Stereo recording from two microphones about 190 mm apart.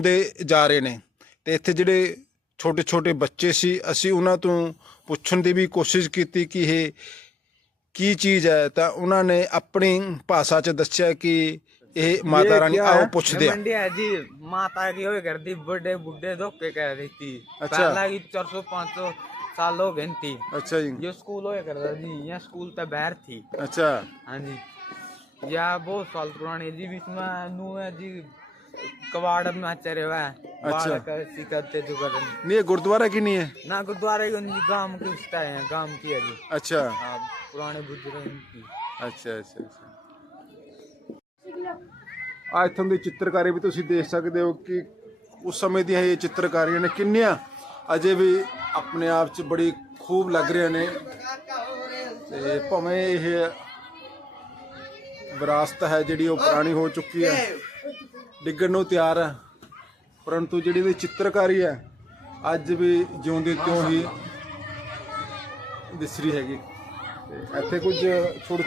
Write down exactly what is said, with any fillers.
ਦੇ ਜਾ ਰਹੇ ਨੇ ਤੇ ਇੱਥੇ ਜਿਹੜੇ ਛੋਟੇ ਛੋਟੇ ਬੱਚੇ ਸੀ ਅਸੀਂ ਉਹਨਾਂ ਤੋਂ ਪੁੱਛਣ ਦੀ ਵੀ ਕੋਸ਼ਿਸ਼ ਕੀਤੀ ਕਿ ਇਹ ਕੀ ਚੀਜ਼ ਹੈ ਤਾਂ ਉਹਨਾਂ ਨੇ ਆਪਣੀ ਭਾਸ਼ਾ 'ਚ ਦੱਸਿਆ ਕਿ ਇਹ माता रानी आओ पूछते हैं जी माता की हो करती बड़े बुढ़े धोखे कह रही थी। अच्छा पहला की चार सौ पाँच सौ साल हो गए थी। अच्छा जी जो स्कूल हो करता जी यहाँ स्कूल तो बाहर थी। अच्छा हाँ जी या बहुत साल पुरानी जी इसमें नू है जी कबाड़ में चरे हुआ है। अच्छा सिखाते जो कर नहीं गुरुद्वारा की नहीं है ना गुरुद्वारे की गांव की उसका है गांव की है जी। अच्छा पुराने बुजुर्ग की। अच्छा अच्छा अच्छा ਆ ਇੱਥੋਂ ਦੀ ਚਿੱਤਰਕਾਰੀ ਵੀ ਤੁਸੀਂ ਦੇਖ ਸਕਦੇ ਹੋ ਕਿ ਉਸ ਸਮੇਂ ਦੀਆਂ ਇਹ ਚਿੱਤਰਕਾਰੀਆਂ ਨੇ ਕਿੰਨੀਆਂ ਅਜੇ ਵੀ ਆਪਣੇ ਆਪ 'ਚ ਬੜੀ ਖੂਬ ਲੱਗ ਰਹੀਆਂ ਨੇ ਤੇ ਭਾਵੇਂ ਇਹ ਵਿਰਾਸਤ ਹੈ ਜਿਹੜੀ ਉਹ ਪੁਰਾਣੀ ਹੋ ਚੁੱਕੀ ਹੈ ਡਿੱਗਣ ਨੂੰ ਤਿਆਰ ਹੈ ਪਰੰਤੂ ਜਿਹੜੀ ਇਹਦੀ ਚਿੱਤਰਕਾਰੀ ਹੈ ਅੱਜ ਵੀ ਜਿਉਂਦੀ ਤਿਉਂ ਹੀ ਦਿਸ ਰਹੀ ਹੈਗੀ ਤੇ ਇੱਥੇ ਕੁਝ ਛੋਟੇ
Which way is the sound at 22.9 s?
10° left (ahead or behind).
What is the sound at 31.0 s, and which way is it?
A man's voice, 10° left (ahead or behind).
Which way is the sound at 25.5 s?
10° left (ahead or behind).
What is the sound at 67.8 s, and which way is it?
A child's voice, 15° right (ahead or behind).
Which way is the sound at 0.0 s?
5° left (ahead or behind).